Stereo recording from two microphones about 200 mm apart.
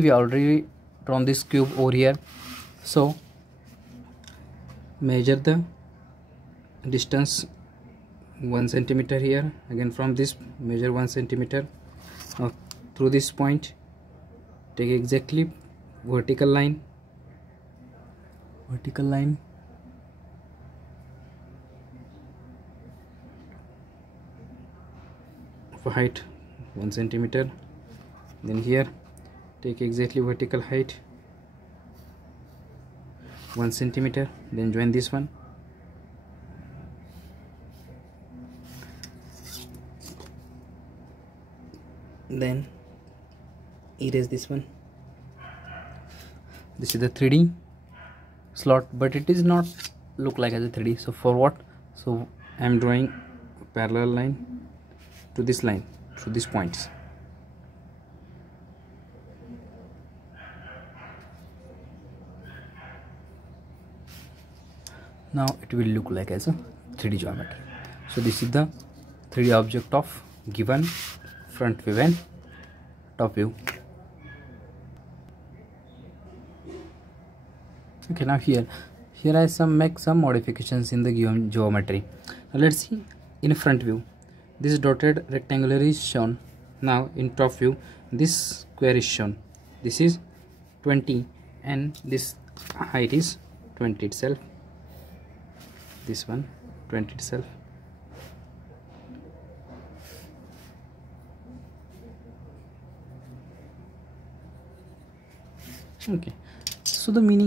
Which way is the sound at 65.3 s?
5° right (ahead or behind).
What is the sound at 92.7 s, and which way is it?
Speech, 15° right (ahead or behind).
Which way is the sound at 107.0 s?
15° right (ahead or behind).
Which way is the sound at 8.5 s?
25° right (ahead or behind).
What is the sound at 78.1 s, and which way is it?
Speech, 15° right (ahead or behind).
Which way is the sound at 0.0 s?
5° left (ahead or behind).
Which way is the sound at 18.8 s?
15° right (ahead or behind).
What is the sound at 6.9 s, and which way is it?
Speech, 20° right (ahead or behind).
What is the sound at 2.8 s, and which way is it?
Speech, 15° right (ahead or behind).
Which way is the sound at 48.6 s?
5° right (ahead or behind).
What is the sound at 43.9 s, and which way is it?
Speech, 90° right.